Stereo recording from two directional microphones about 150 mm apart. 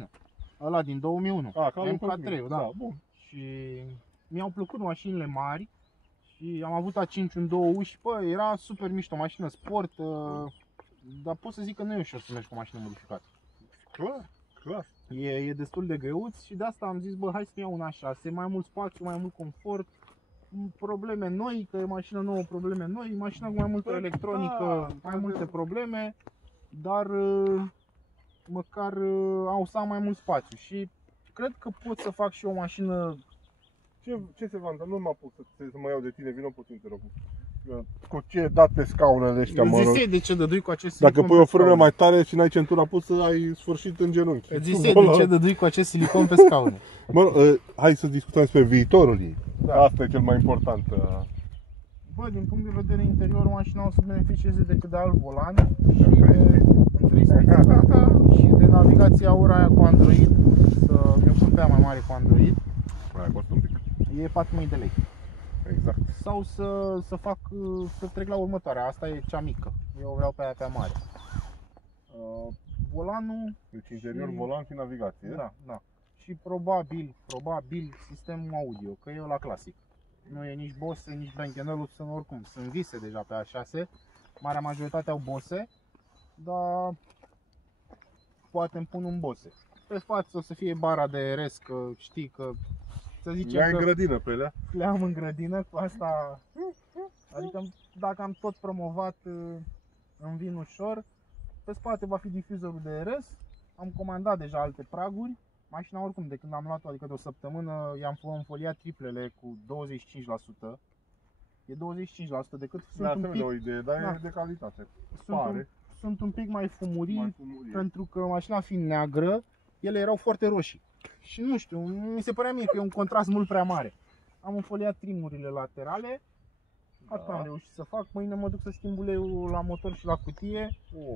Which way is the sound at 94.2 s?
25° right (ahead or behind).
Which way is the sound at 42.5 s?
35° right (ahead or behind).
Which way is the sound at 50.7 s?
20° right (ahead or behind).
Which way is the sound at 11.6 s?
25° left (ahead or behind).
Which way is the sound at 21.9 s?
10° left (ahead or behind).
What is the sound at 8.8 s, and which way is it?
Speech, 25° left (ahead or behind).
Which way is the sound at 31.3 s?
10° left (ahead or behind).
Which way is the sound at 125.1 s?
30° left (ahead or behind).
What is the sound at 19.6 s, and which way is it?
Speech, 20° left (ahead or behind).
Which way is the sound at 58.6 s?
15° left (ahead or behind).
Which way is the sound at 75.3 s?
10° left (ahead or behind).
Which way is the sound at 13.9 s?
30° right (ahead or behind).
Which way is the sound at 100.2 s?
15° left (ahead or behind).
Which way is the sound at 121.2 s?
35° left (ahead or behind).